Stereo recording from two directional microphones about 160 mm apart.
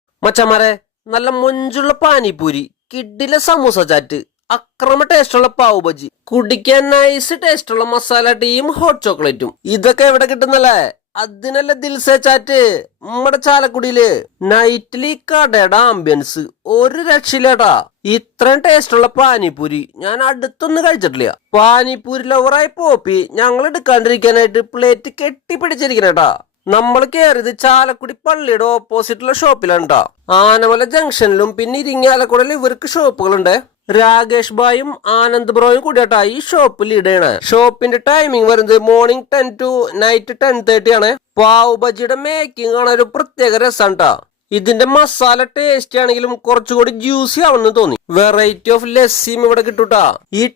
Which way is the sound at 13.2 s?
30° left (ahead or behind).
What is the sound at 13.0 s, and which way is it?
Speech, 15° left (ahead or behind).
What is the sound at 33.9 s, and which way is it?
Speech, 30° left (ahead or behind).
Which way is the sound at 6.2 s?
25° left (ahead or behind).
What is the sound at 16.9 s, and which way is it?
Speech, 30° left (ahead or behind).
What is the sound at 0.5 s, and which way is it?
A woman's voice, 40° left (ahead or behind).